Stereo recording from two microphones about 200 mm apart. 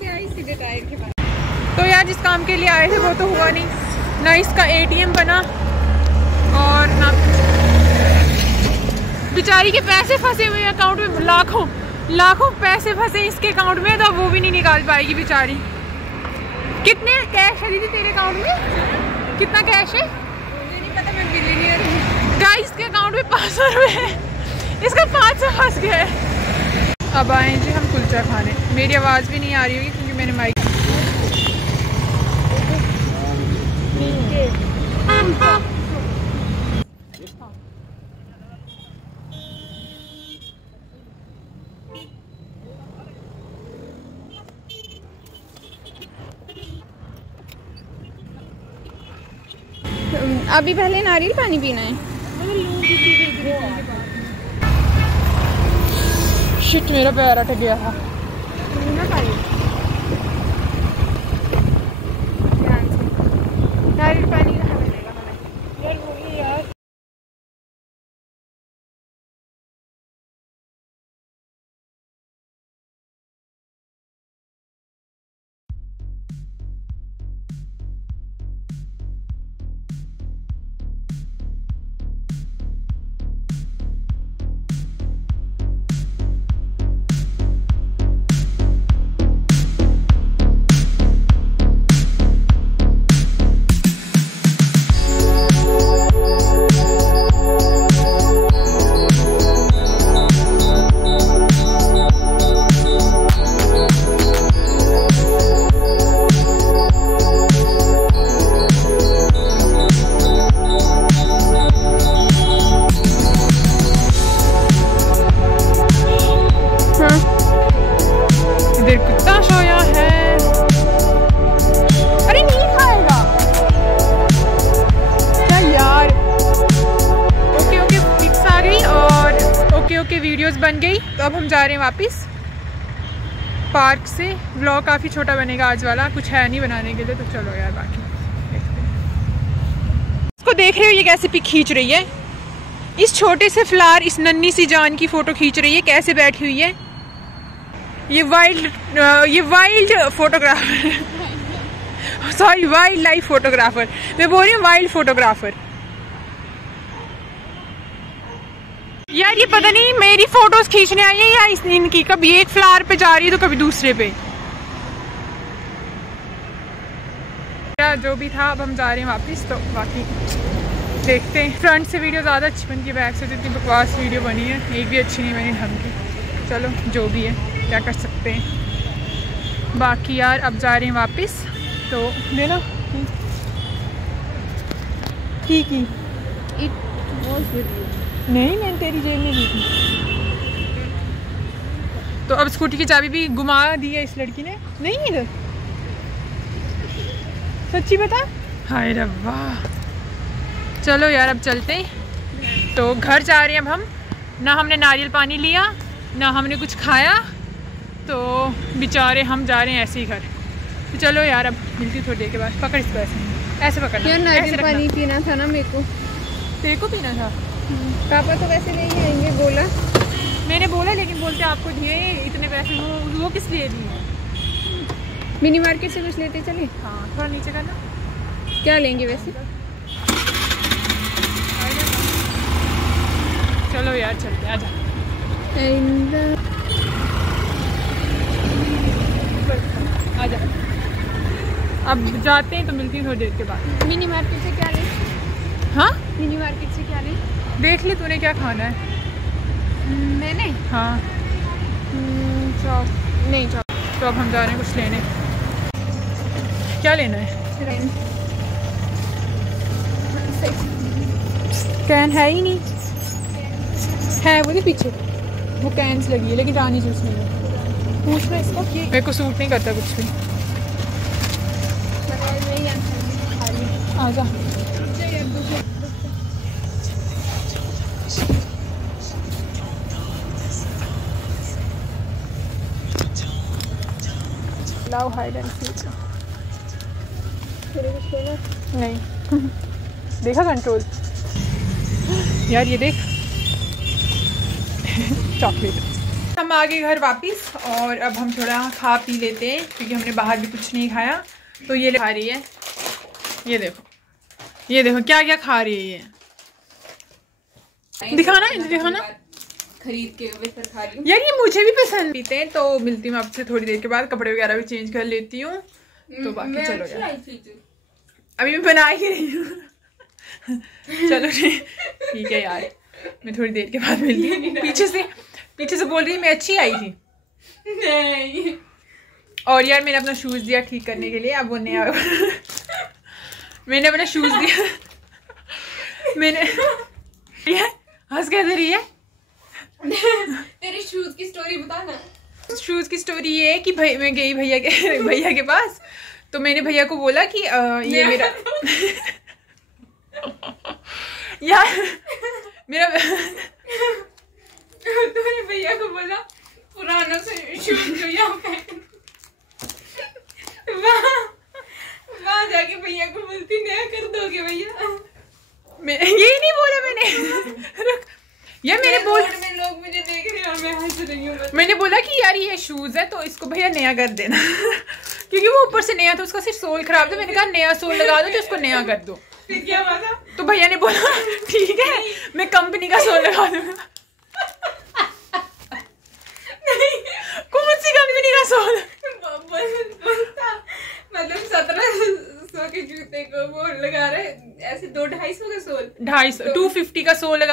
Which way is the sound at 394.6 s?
60° right (ahead or behind).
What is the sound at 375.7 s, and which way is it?
A woman's voice, 5° right (ahead or behind).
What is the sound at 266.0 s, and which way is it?
Speech, 15° left (ahead or behind).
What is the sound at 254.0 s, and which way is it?
Speech, centre (ahead or behind).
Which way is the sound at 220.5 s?
10° right (ahead or behind).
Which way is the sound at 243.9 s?
25° right (ahead or behind).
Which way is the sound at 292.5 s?
5° right (ahead or behind).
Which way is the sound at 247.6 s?
15° right (ahead or behind).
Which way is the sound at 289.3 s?
5° left (ahead or behind).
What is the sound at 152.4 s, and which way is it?
A woman's voice, 10° left (ahead or behind).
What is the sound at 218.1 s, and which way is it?
Speech, 50° left (ahead or behind).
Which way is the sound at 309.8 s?
15° right (ahead or behind).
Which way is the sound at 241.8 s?
10° right (ahead or behind).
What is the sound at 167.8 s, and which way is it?
Speech, 5° right (ahead or behind).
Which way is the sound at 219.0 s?
30° left (ahead or behind).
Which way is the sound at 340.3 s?
5° right (ahead or behind).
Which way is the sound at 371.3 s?
Centre (ahead or behind).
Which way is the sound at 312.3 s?
Centre (ahead or behind).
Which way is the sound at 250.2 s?
Centre (ahead or behind).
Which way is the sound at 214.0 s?
55° left (ahead or behind).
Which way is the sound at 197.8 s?
15° left (ahead or behind).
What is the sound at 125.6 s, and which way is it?
Music, 15° right (ahead or behind).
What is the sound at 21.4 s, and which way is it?
Speech, 65° left (ahead or behind).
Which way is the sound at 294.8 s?
Centre (ahead or behind).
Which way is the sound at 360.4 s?
65° right (ahead or behind).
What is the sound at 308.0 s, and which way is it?
Speech, 10° right (ahead or behind).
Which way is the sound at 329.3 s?
5° right (ahead or behind).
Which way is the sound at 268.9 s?
Centre (ahead or behind).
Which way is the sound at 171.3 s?
5° right (ahead or behind).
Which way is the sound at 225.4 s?
55° left (ahead or behind).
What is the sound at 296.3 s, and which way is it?
Speech, centre (ahead or behind).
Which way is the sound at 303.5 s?
Centre (ahead or behind).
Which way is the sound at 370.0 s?
50° right (ahead or behind).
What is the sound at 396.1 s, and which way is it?
A woman's voice, 5° right (ahead or behind).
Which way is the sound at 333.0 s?
5° right (ahead or behind).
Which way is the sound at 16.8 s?
5° left (ahead or behind).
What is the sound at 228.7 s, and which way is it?
Speech, 55° left (ahead or behind).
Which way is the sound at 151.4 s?
30° right (ahead or behind).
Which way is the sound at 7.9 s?
50° right (ahead or behind).